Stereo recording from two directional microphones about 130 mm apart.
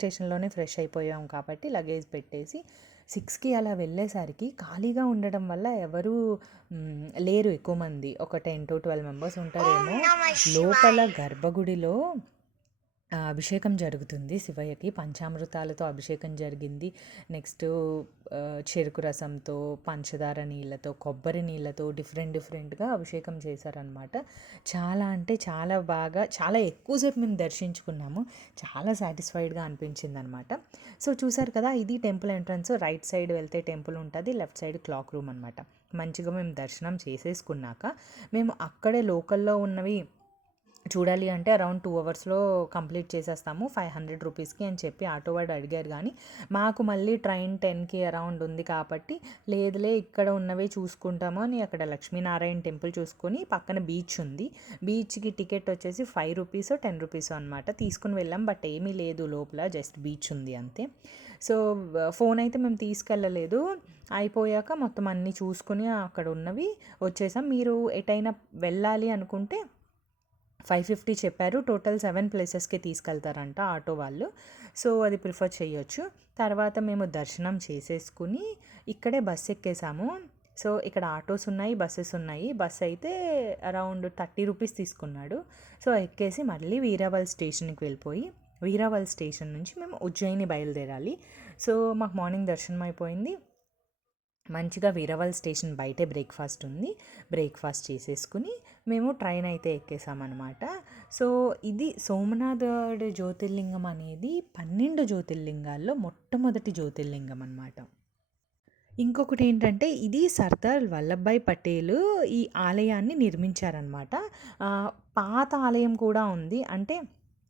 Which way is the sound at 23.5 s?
25° right (ahead or behind).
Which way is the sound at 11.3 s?
45° right (ahead or behind).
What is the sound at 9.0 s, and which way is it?
Speech, 15° right (ahead or behind).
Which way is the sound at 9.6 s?
90° right.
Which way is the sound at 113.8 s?
35° right (ahead or behind).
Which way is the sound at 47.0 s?
25° right (ahead or behind).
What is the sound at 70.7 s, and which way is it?
Speech, 25° right (ahead or behind).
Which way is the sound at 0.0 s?
35° right (ahead or behind).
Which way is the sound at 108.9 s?
60° right (ahead or behind).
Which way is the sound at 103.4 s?
30° right (ahead or behind).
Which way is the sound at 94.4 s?
15° right (ahead or behind).